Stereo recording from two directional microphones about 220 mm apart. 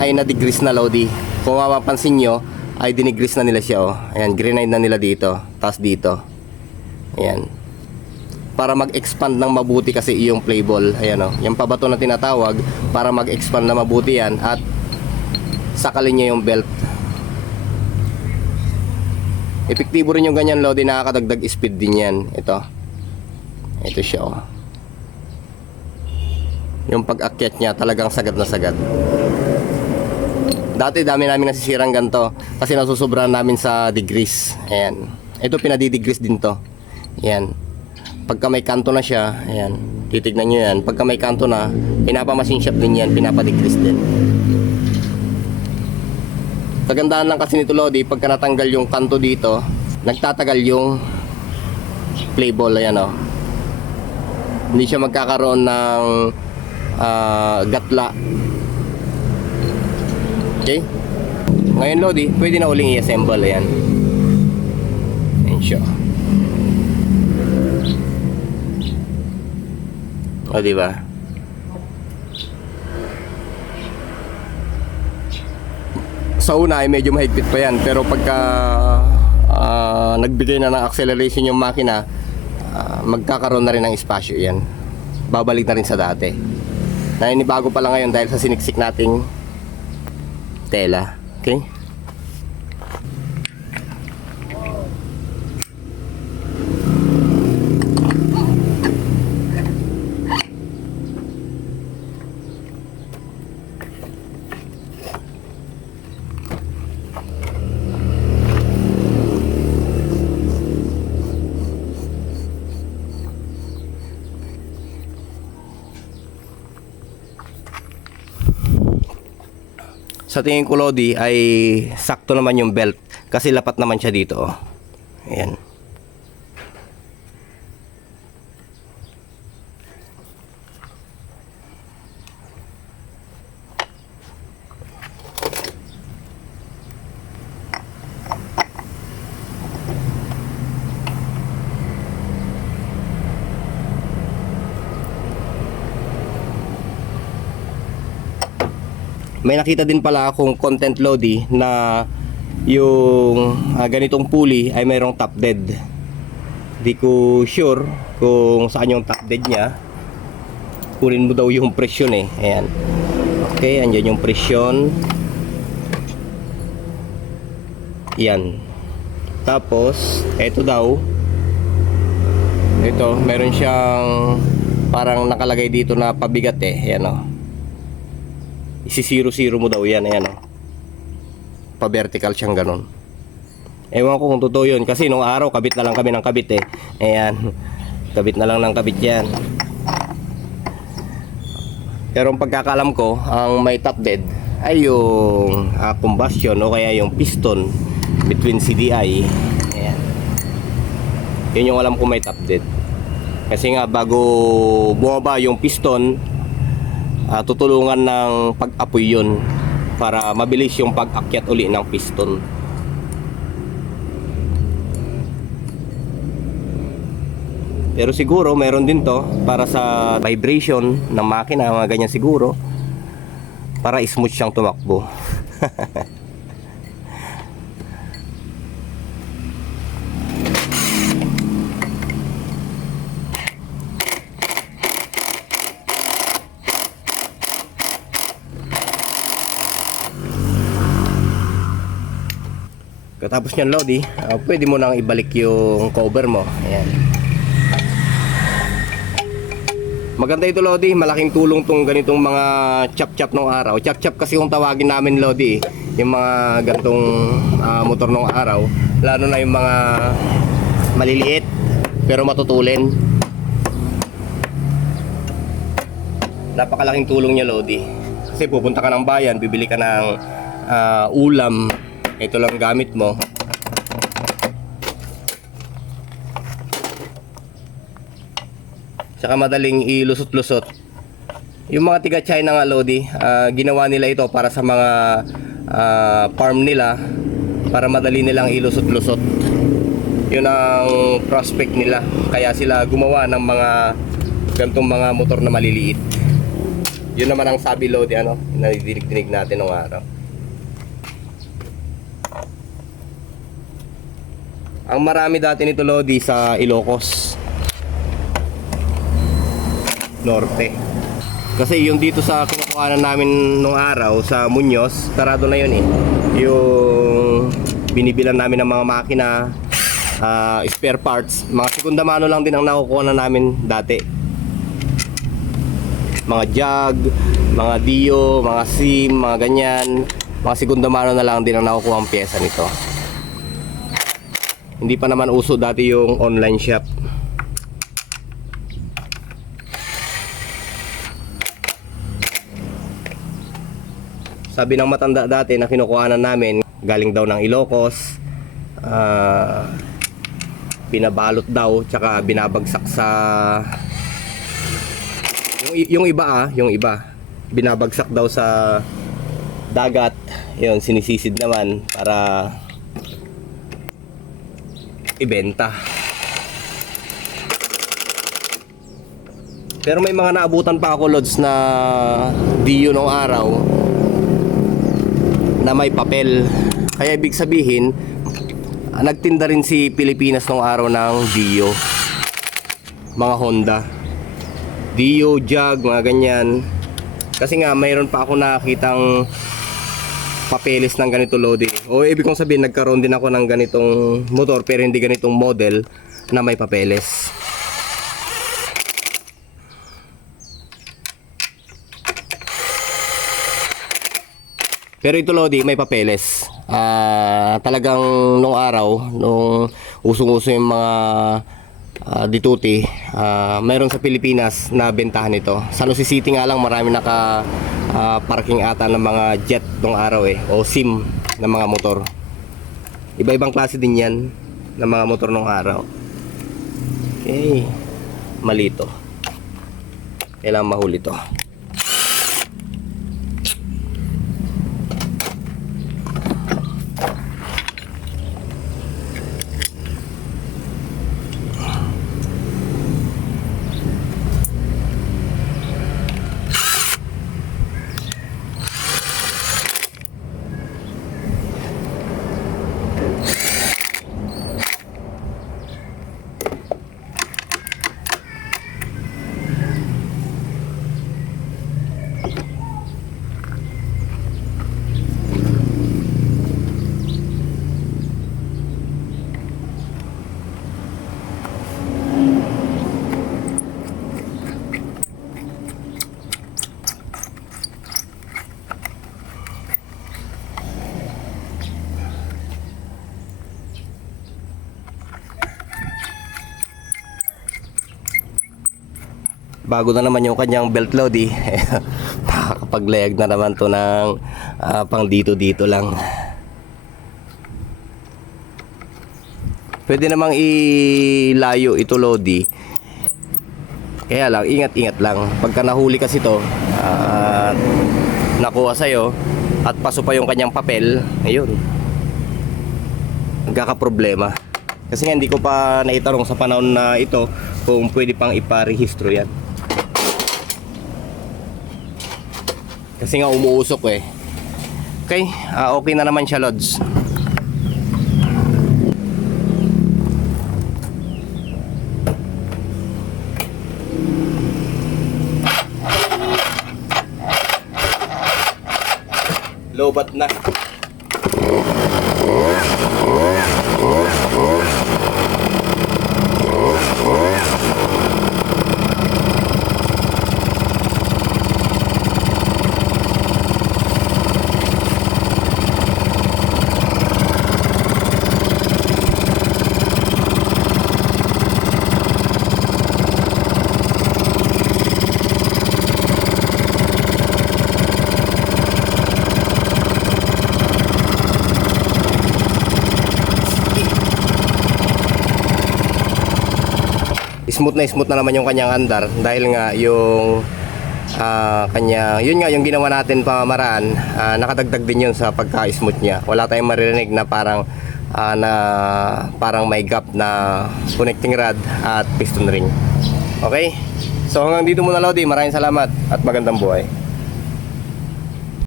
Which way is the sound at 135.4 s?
25° right (ahead or behind).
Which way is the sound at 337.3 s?
10° right (ahead or behind).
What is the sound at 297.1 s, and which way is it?
Speech, 50° right (ahead or behind).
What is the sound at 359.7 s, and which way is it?
Speech, 35° right (ahead or behind).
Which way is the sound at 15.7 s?
15° right (ahead or behind).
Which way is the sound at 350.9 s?
40° right (ahead or behind).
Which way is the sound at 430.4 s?
30° right (ahead or behind).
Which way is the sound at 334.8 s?
25° right (ahead or behind).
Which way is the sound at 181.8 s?
20° right (ahead or behind).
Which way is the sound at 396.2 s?
40° right (ahead or behind).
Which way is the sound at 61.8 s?
25° right (ahead or behind).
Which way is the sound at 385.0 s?
35° right (ahead or behind).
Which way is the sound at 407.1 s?
25° right (ahead or behind).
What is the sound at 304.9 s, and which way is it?
A man's voice, 45° right (ahead or behind).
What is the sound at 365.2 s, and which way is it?
Speech, 40° right (ahead or behind).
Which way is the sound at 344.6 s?
45° right (ahead or behind).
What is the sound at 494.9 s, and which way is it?
Speech, 25° right (ahead or behind).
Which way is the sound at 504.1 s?
5° right (ahead or behind).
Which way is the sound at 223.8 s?
10° right (ahead or behind).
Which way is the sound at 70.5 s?
10° right (ahead or behind).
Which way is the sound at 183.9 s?
25° right (ahead or behind).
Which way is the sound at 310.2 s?
40° right (ahead or behind).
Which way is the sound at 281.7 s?
45° right (ahead or behind).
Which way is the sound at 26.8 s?
15° right (ahead or behind).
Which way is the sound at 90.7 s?
15° right (ahead or behind).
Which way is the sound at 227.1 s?
10° right (ahead or behind).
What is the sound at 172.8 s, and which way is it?
Speech, 25° right (ahead or behind).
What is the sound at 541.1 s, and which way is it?
Vehicle, centre (ahead or behind).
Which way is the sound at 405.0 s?
35° right (ahead or behind).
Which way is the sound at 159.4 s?
15° right (ahead or behind).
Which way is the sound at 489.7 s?
30° right (ahead or behind).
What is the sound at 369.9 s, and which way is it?
Speech, 40° right (ahead or behind).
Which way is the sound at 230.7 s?
45° right (ahead or behind).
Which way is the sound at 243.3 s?
35° right (ahead or behind).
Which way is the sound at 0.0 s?
20° right (ahead or behind).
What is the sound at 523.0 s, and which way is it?
Speech, 35° right (ahead or behind).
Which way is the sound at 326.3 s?
20° right (ahead or behind).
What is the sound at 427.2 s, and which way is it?
Speech, 25° right (ahead or behind).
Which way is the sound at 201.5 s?
30° right (ahead or behind).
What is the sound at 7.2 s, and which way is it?
Speech, 15° right (ahead or behind).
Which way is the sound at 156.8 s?
35° right (ahead or behind).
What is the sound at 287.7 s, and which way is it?
Speech, 45° right (ahead or behind).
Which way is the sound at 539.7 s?
15° right (ahead or behind).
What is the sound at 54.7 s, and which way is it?
Speech, 20° right (ahead or behind).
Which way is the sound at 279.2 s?
45° right (ahead or behind).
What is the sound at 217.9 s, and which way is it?
Speech, 30° right (ahead or behind).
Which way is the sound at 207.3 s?
20° right (ahead or behind).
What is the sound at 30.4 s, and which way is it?
Speech, 15° right (ahead or behind).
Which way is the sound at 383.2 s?
20° right (ahead or behind).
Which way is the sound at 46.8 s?
20° right (ahead or behind).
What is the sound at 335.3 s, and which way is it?
Speech, 25° right (ahead or behind).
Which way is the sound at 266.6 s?
40° right (ahead or behind).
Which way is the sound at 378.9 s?
20° right (ahead or behind).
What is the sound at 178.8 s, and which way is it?
Speech, 25° right (ahead or behind).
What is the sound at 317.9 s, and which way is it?
Speech, 40° right (ahead or behind).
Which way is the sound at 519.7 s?
25° right (ahead or behind).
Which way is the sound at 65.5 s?
25° right (ahead or behind).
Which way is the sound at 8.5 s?
15° right (ahead or behind).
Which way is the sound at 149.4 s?
35° right (ahead or behind).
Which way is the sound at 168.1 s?
30° right (ahead or behind).